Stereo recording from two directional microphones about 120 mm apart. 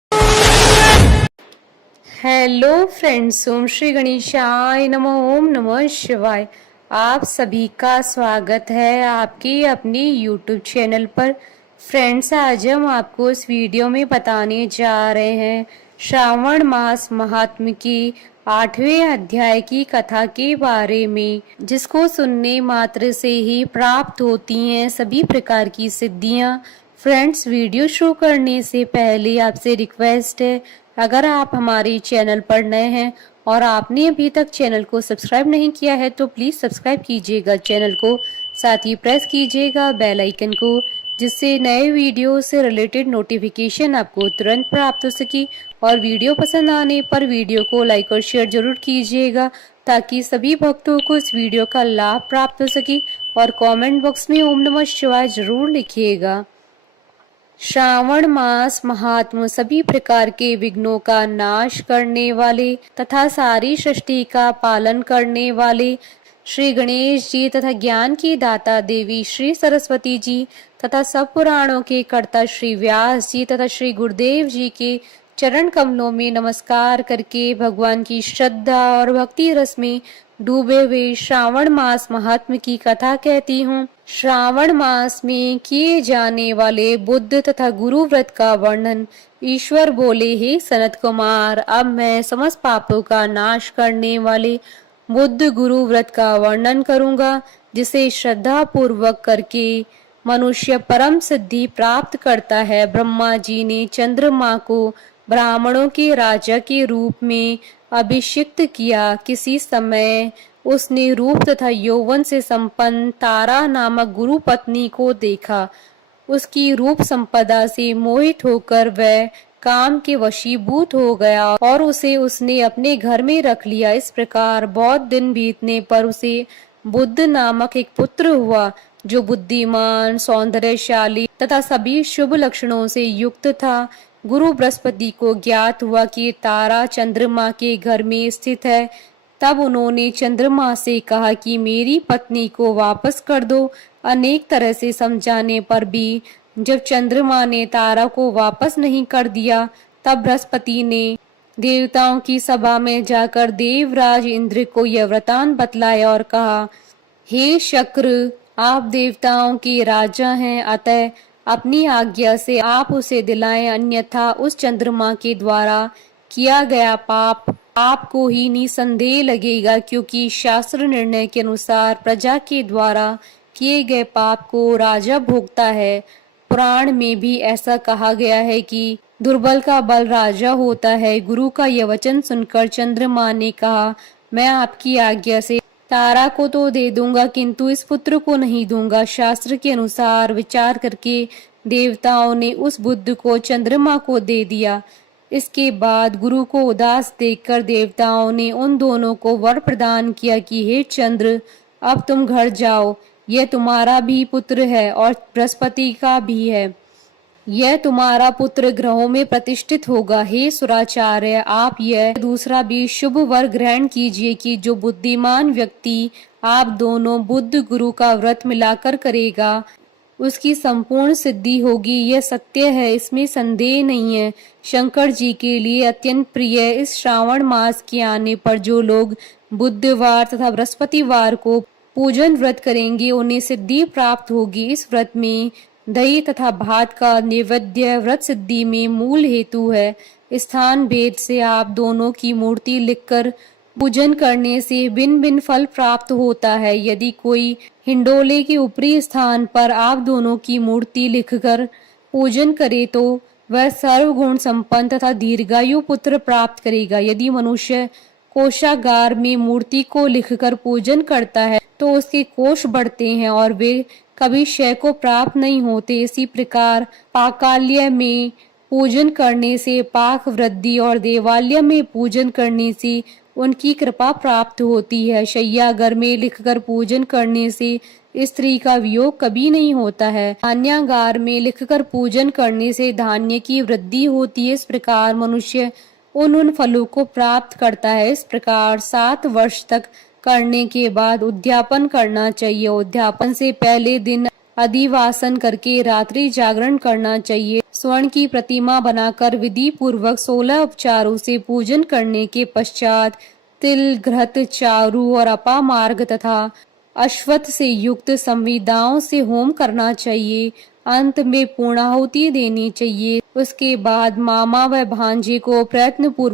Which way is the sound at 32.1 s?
55° right (ahead or behind).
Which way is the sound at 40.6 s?
60° right (ahead or behind).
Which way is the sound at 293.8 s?
45° right (ahead or behind).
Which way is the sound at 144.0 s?
50° right (ahead or behind).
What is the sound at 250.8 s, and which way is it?
Speech, 45° right (ahead or behind).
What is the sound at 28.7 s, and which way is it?
Speech, 60° right (ahead or behind).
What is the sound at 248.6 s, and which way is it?
Speech, 50° right (ahead or behind).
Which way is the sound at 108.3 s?
50° right (ahead or behind).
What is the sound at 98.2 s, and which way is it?
Speech, 45° right (ahead or behind).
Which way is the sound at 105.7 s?
55° right (ahead or behind).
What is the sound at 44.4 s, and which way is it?
Speech, 60° right (ahead or behind).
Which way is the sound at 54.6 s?
50° right (ahead or behind).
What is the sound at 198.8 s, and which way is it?
Speech, 45° right (ahead or behind).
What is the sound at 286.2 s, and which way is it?
Speech, 35° right (ahead or behind).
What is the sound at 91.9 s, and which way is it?
Speech, 55° right (ahead or behind).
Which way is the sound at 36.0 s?
50° right (ahead or behind).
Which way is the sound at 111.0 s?
50° right (ahead or behind).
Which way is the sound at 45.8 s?
40° right (ahead or behind).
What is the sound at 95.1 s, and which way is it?
Speech, 50° right (ahead or behind).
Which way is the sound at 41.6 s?
45° right (ahead or behind).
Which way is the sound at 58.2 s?
40° right (ahead or behind).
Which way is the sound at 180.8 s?
50° right (ahead or behind).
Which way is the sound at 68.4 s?
40° right (ahead or behind).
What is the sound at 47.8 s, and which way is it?
A woman's voice, 45° right (ahead or behind).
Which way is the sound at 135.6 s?
45° right (ahead or behind).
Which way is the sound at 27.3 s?
45° right (ahead or behind).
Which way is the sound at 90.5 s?
50° right (ahead or behind).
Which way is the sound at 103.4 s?
60° right (ahead or behind).